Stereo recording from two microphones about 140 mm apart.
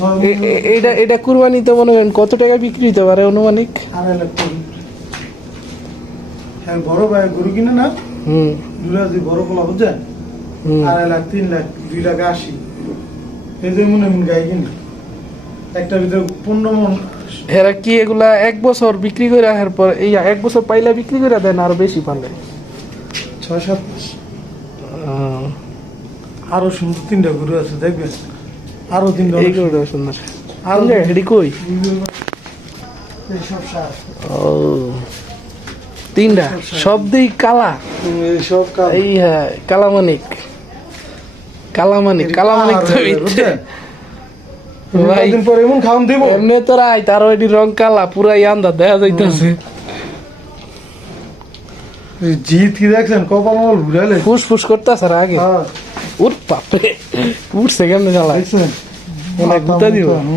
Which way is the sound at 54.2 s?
40° left (ahead or behind).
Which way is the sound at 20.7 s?
20° left (ahead or behind).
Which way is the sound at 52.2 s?
10° right (ahead or behind).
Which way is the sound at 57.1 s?
20° left (ahead or behind).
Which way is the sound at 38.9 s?
15° left (ahead or behind).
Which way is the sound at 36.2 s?
5° right (ahead or behind).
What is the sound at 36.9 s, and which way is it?
A man's voice, 15° left (ahead or behind).